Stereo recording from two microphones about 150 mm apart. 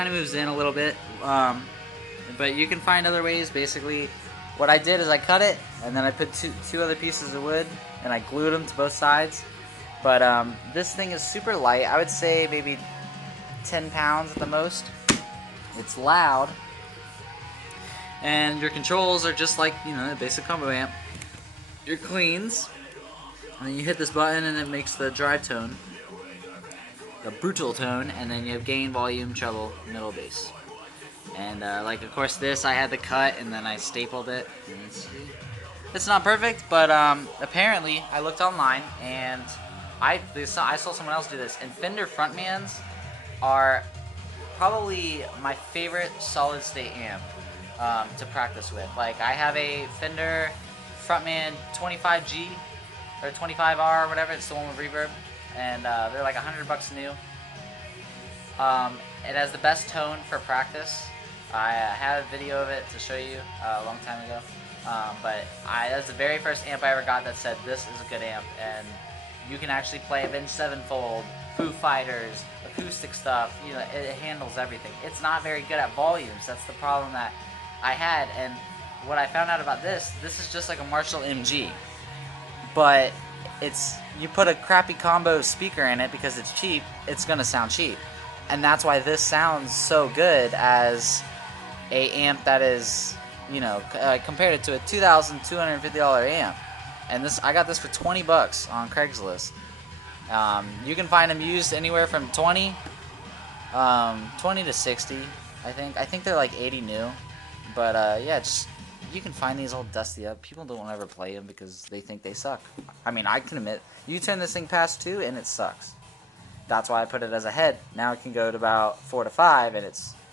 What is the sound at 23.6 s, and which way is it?
Speech, 10° left (ahead or behind).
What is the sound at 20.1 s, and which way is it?
Speech, 10° left (ahead or behind).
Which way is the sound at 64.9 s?
10° left (ahead or behind).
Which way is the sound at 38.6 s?
10° left (ahead or behind).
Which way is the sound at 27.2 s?
15° left (ahead or behind).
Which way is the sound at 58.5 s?
5° left (ahead or behind).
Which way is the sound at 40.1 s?
10° left (ahead or behind).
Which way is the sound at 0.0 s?
10° right (ahead or behind).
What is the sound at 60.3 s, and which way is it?
Speech, 5° left (ahead or behind).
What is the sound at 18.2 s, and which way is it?
Speech, 5° left (ahead or behind).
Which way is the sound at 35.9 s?
Centre (ahead or behind).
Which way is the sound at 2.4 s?
10° left (ahead or behind).